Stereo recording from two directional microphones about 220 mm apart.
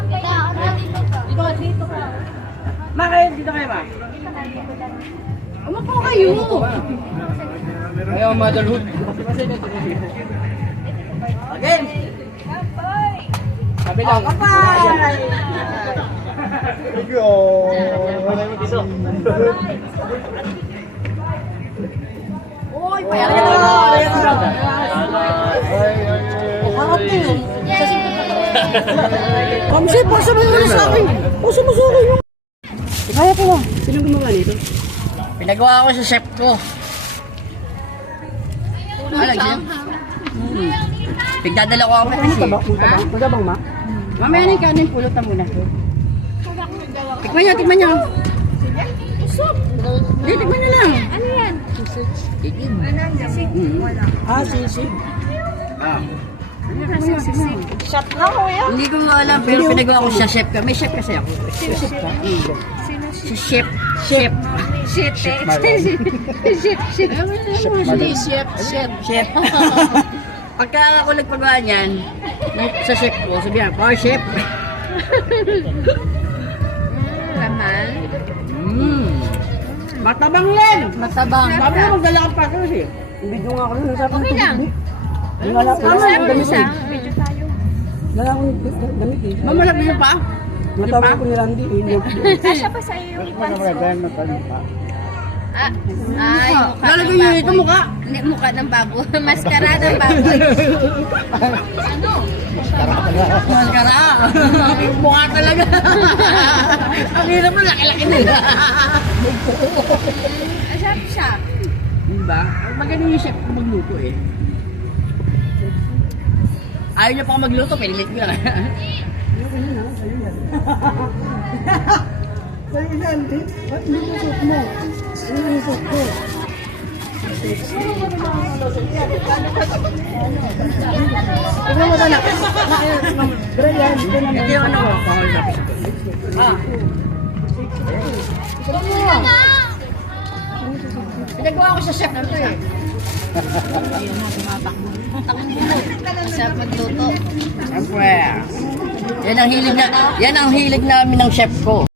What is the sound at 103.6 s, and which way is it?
Speech, 45° left (ahead or behind).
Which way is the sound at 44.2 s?
45° left (ahead or behind).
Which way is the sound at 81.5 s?
45° left (ahead or behind).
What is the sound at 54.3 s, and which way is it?
Speech, 20° left (ahead or behind).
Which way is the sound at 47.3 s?
50° left (ahead or behind).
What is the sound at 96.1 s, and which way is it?
Speech, 45° left (ahead or behind).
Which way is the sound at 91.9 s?
45° left (ahead or behind).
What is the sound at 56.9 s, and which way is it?
A man's voice, 45° left (ahead or behind).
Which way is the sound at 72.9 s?
50° left (ahead or behind).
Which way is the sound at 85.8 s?
45° left (ahead or behind).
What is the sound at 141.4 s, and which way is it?
A woman's voice, 45° left (ahead or behind).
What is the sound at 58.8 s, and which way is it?
A man's voice, 50° left (ahead or behind).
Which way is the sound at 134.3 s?
50° left (ahead or behind).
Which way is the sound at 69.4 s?
30° left (ahead or behind).